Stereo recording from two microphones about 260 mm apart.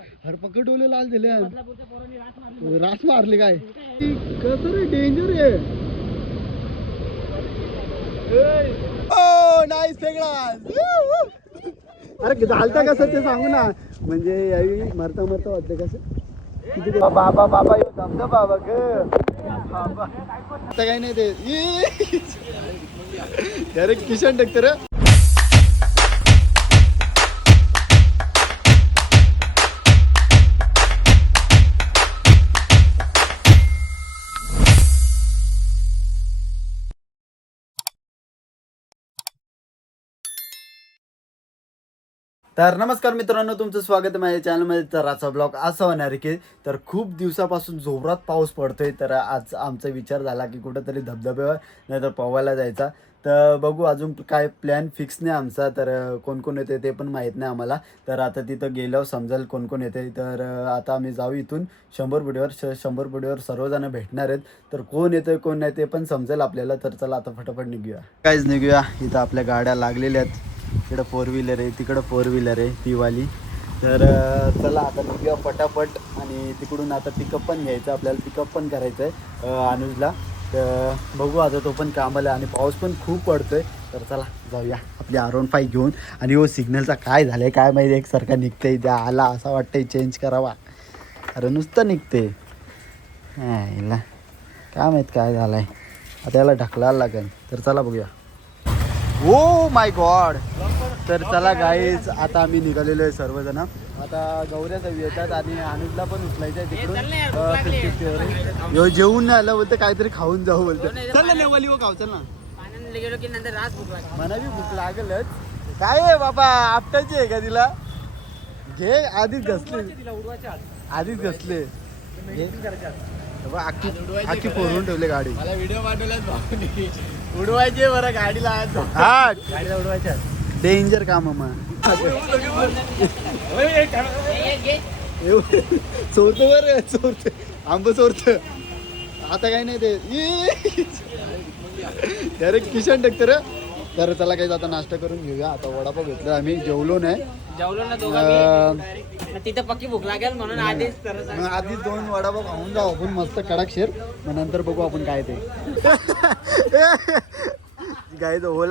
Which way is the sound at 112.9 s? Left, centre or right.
Centre.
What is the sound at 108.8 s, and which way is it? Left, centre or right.
A man's voice, centre.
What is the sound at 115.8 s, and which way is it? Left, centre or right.
Speech, centre.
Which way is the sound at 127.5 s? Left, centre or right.
Centre.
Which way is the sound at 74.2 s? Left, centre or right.
Centre.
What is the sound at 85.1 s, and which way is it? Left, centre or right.
Speech, centre.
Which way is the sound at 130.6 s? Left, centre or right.
Centre.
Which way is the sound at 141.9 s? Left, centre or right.
Centre.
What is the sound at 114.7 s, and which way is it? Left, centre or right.
Speech, centre.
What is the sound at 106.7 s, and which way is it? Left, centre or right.
Speech, left.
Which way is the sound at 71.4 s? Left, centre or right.
Centre.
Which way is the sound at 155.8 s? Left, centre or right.
Centre.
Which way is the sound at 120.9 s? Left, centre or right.
Centre.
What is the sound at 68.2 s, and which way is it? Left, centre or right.
Speech, centre.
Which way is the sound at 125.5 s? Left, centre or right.
Left.